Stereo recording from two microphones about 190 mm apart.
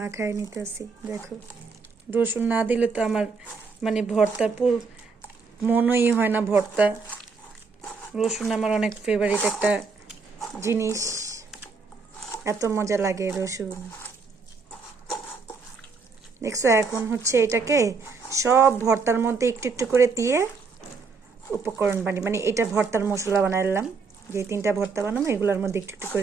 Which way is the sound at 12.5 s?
15° right (ahead or behind).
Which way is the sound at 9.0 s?
5° right (ahead or behind).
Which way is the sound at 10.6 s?
15° right (ahead or behind).